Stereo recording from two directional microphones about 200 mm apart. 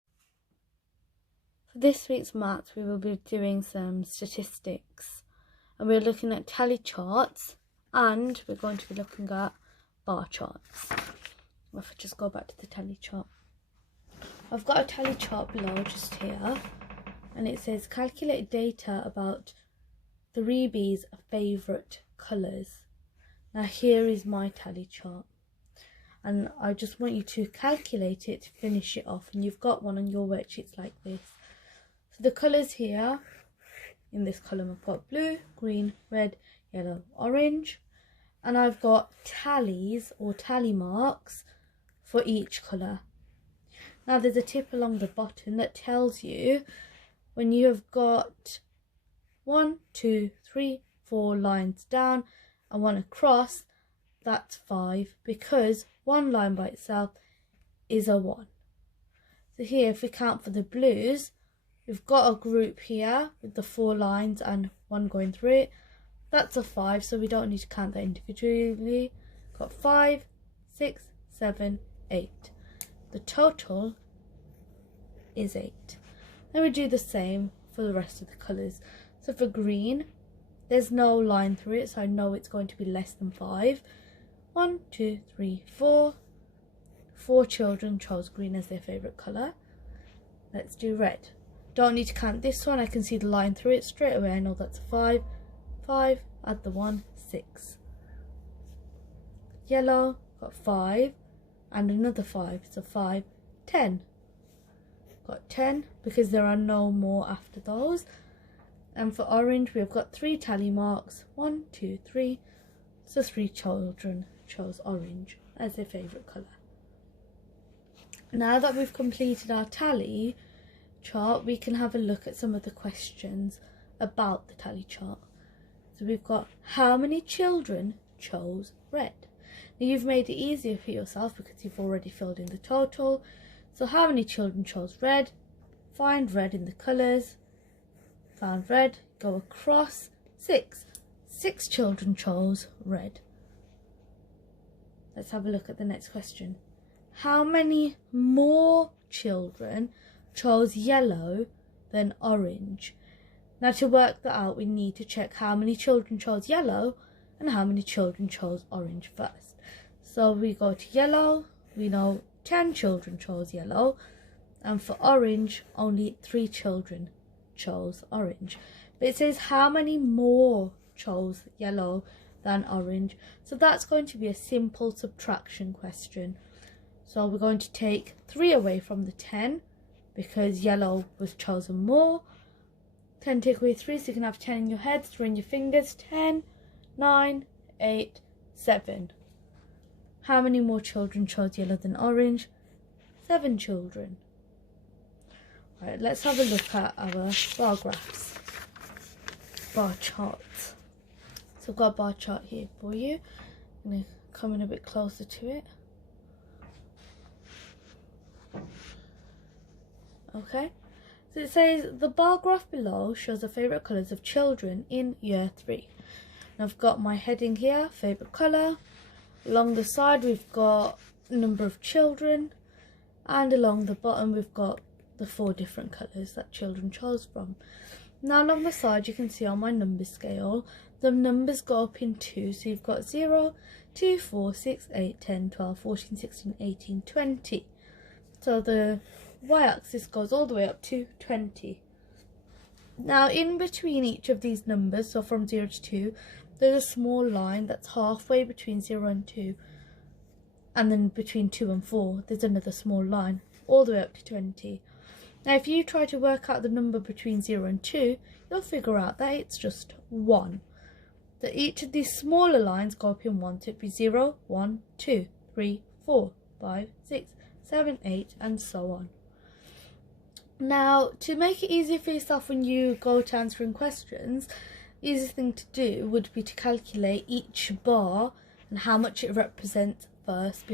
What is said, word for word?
For this week's maths, we will be doing some statistics, and we're looking at tally charts, and we're going to be looking at bar charts. If I just go back to the tally chart, I've got a tally chart below just here, and it says calculate three about three B's favourite colours. Now here is my tally chart, and I just want you to calculate it to finish it off, and you've got one on your worksheets like this. So the colours here in this column, I've got blue, green, red, yellow, orange, and I've got tallies or tally marks for each colour. Now there's a tip along the bottom that tells you when you have got one, two, three, four lines down and one across, that's five, because one line by itself is a one. So here, if we count for the blues, we've got a group here with the four lines and one going through it. That's a five, so we don't need to count that individually. Got five, six, seven, eight. The total is eight. Then we do the same for the rest of the colours. So for green, there's no line through it, so I know it's going to be less than five. One, two, three, four. Four children chose green as their favourite colour. Let's do red. Don't need to count this one, I can see the line through it straight away. I know that's a five. Five, add the one, six. Yellow, got five, and another five, so five, ten. Got ten, because there are no more after those. And for orange, we've got three tally marks, one, two, three, so three children chose orange as their favourite colour. Now that we've completed our tally chart, we can have a look at some of the questions about the tally chart. So we've got, how many children chose red? Now you've made it easier for yourself because you've already filled in the total. So how many children chose red? Find red in the colours. Found red, go across, six. Six children chose red. Let's have a look at the next question. How many more children chose yellow than orange? Now to work that out, we need to check how many children chose yellow and how many children chose orange first. So we go to yellow, we know ten children chose yellow, and for orange, only three children chose orange. But it says how many more chose yellow than orange, so that's going to be a simple subtraction question. So we're going to take three away from the ten because yellow was chosen more. ten take away three, so you can have ten in your head, three in your fingers. Ten, nine, eight, seven. How many more children chose yellow than orange? Seven children. Right, let's have a look at our bar graphs, bar charts. So I've got a bar chart here for you. I'm going to come in a bit closer to it. Okay, so it says the bar graph below shows the favourite colours of children in year three. And I've got my heading here, favourite colour. Along the side we've got number of children, and along the bottom we've got the four different colours that children chose from. Now along the side you can see on my number scale the numbers go up in two, so you've got zero, two, four, six, eight, ten, twelve, fourteen, sixteen, eighteen, twenty. So the y-axis goes all the way up to twenty. Now in between each of these numbers, so from zero to two, there's a small line that's halfway between zero and two, and then between two and four there's another small line all the way up to twenty. Now if you try to work out the number between zero and two, you'll figure out that it's just one. That each of these smaller lines go up in one, so it'd be zero, one, two, three, four, five, six, seven, eight, and so on. Now to make it easier for yourself when you go to answering questions, the easiest thing to do would be to calculate each bar and how much it represents first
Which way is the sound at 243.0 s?
40° left (ahead or behind).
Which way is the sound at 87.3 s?
45° left (ahead or behind).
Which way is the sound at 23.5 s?
40° left (ahead or behind).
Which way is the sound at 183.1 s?
45° left (ahead or behind).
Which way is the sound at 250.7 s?
40° left (ahead or behind).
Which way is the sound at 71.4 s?
45° left (ahead or behind).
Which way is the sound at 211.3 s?
40° left (ahead or behind).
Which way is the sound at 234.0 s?
40° left (ahead or behind).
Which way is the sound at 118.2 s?
40° left (ahead or behind).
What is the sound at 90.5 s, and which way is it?
A woman's voice, 45° left (ahead or behind).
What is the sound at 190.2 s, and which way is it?
A woman's voice, 40° left (ahead or behind).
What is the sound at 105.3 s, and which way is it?
A woman's voice, 45° left (ahead or behind).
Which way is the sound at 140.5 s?
45° left (ahead or behind).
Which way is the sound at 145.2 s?
40° left (ahead or behind).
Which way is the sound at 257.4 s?
40° left (ahead or behind).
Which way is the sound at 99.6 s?
45° left (ahead or behind).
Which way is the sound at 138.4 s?
45° left (ahead or behind).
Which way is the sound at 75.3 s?
45° left (ahead or behind).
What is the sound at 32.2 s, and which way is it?
Speech, 45° left (ahead or behind).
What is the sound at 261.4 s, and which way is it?
A woman's voice, 40° left (ahead or behind).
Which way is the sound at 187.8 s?
35° left (ahead or behind).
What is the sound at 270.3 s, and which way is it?
Speech, 40° left (ahead or behind).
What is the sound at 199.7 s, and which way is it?
Speech, 40° left (ahead or behind).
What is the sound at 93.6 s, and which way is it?
A woman's voice, 40° left (ahead or behind).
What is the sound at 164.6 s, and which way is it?
A woman's voice, 45° left (ahead or behind).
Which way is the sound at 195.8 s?
40° left (ahead or behind).